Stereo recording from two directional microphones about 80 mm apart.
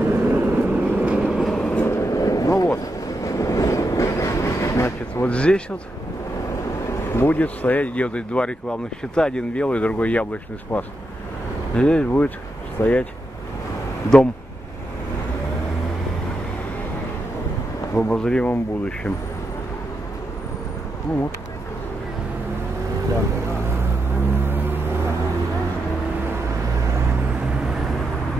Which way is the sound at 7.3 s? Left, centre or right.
Centre.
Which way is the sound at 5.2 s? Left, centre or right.
Centre.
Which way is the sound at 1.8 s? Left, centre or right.
Left.